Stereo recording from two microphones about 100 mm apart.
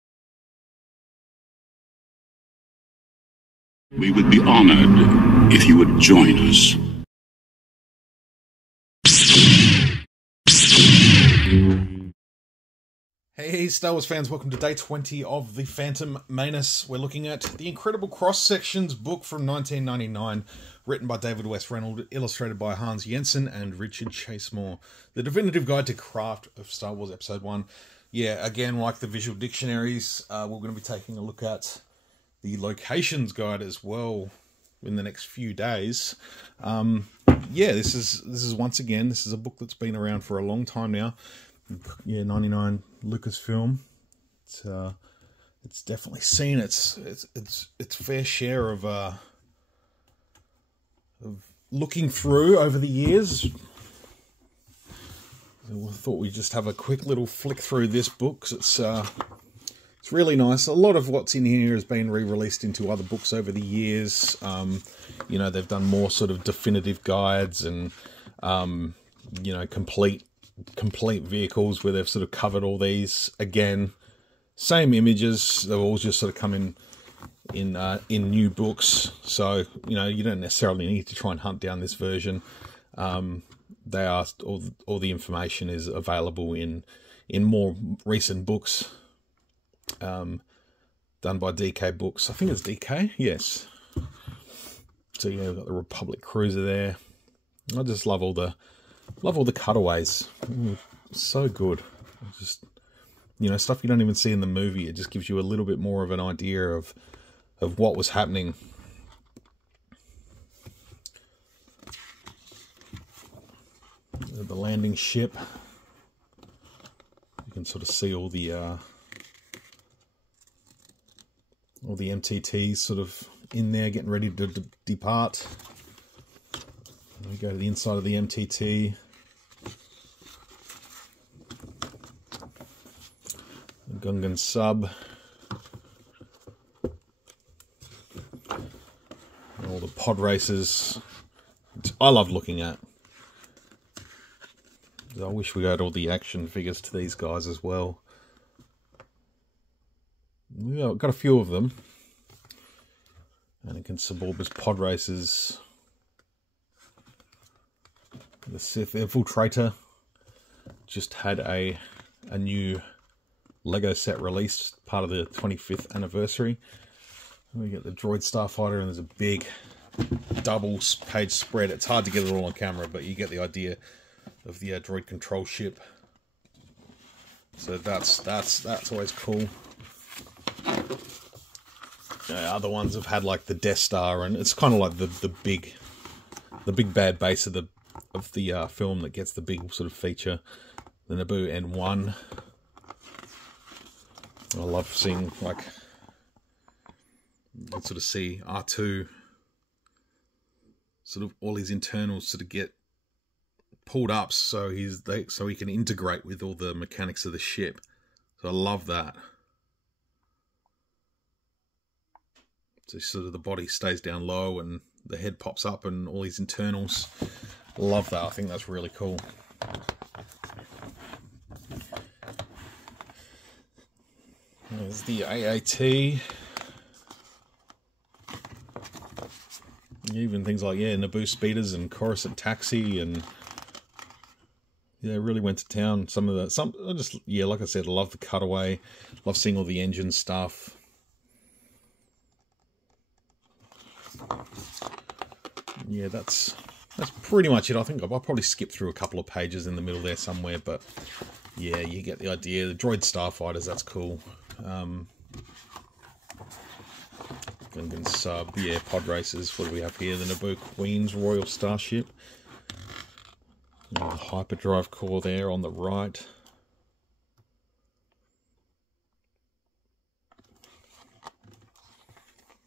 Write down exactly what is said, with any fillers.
We would be honored if you would join us. Hey Star Wars fans, welcome to day twenty of The Phantom Menace. We're looking at The Incredible Cross-Sections book from nineteen ninety-nine, written by David West Reynolds, illustrated by Hans Jensen and Richard Chasemore. The definitive guide to craft of Star Wars Episode one. Yeah, again, like the visual dictionaries, uh, we're going to be taking a look at the locations guide as well in the next few days. Um, yeah, this is this is once again, this is a book that's been around for a long time now. Yeah, ninety-nine Lucasfilm. It's uh, it's definitely seen its its its its fair share of uh of looking through over the years. I thought we'd just have a quick little flick through this book, because it's uh it's really nice. A lot of what's in here has been re-released into other books over the years. Um, you know, they've done more sort of definitive guides and um, you know, complete. complete vehicles where they've sort of covered all these. Again, same images, they've all just sort of come in in uh, in new books, so you know, you don't necessarily need to try and hunt down this version. Um, they are all, all the information is available in in more recent books um, done by D K Books. I think it's D K, yes. So yeah, we've got the Republic Cruiser there. I just love all the Love all the cutaways. Ooh, so good. Just, you know, stuff you don't even see in the movie. It just gives you a little bit more of an idea of of what was happening. The landing ship. You can sort of see all the uh, all the M T Ts sort of in there, getting ready to de depart. We go to the inside of the M T T. The Gungan sub. And all the pod races. Which I love looking at. I wish we had all the action figures to these guys as well. We've got a few of them. Anakin Suborbus pod races. The Sith Infiltrator just had a a new Lego set released, part of the twenty-fifth anniversary. We get the Droid Starfighter, and there's a big double page spread. It's hard to get it all on camera, but you get the idea of the uh, droid control ship. So that's that's that's always cool. Uh, other ones have had like the Death Star, and it's kind of like the the big the big bad base of the of the uh, film that gets the big sort of feature, the Naboo N one. I love seeing, like, you can sort of see R two, sort of all his internals sort of get pulled up so he's they so he can integrate with all the mechanics of the ship. So I love that. So sort of the body stays down low and the head pops up and all his internals. Love that. I think that's really cool. There's the A A T. Even things like, yeah, Naboo Speeders and Coruscant Taxi, and yeah, really went to town. Some of the, some, I just, yeah, like I said, I love the cutaway. Love seeing all the engine stuff. Yeah, that's that's pretty much it. I think I'll probably skip through a couple of pages in the middle there somewhere, but yeah, you get the idea. The Droid Starfighters, that's cool. Um, Gungan sub, yeah, pod races. What do we have here? The Naboo Queen's Royal Starship. And the hyperdrive core there on the right.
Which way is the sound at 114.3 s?
35° left (ahead or behind).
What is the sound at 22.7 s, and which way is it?
Speech, 5° left (ahead or behind).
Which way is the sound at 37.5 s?
5° right (ahead or behind).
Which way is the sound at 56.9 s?
5° right (ahead or behind).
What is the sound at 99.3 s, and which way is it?
Speech, 20° left (ahead or behind).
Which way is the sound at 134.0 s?
15° left (ahead or behind).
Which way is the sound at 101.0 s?
35° left (ahead or behind).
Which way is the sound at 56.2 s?
25° left (ahead or behind).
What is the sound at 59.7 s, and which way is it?
Speech, 35° right (ahead or behind).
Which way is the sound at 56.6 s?
10° left (ahead or behind).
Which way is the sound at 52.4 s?
35° left (ahead or behind).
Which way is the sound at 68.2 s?
10° left (ahead or behind).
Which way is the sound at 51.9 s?
10° left (ahead or behind).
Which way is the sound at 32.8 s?
Centre (ahead or behind).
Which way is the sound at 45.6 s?
50° left (ahead or behind).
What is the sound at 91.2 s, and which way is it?
Speech, 15° left (ahead or behind).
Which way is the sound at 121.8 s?
30° left (ahead or behind).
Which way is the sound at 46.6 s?
10° right (ahead or behind).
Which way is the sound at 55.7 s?
10° left (ahead or behind).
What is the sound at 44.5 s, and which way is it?
Speech, 50° left (ahead or behind).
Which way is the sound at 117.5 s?
25° left (ahead or behind).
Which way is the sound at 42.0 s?
40° left (ahead or behind).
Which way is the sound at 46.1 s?
25° left (ahead or behind).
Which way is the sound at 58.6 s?
20° right (ahead or behind).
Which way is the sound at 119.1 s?
30° right (ahead or behind).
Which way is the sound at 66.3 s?
5° left (ahead or behind).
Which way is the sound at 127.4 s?
30° left (ahead or behind).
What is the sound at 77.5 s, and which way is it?
Speech, 15° left (ahead or behind).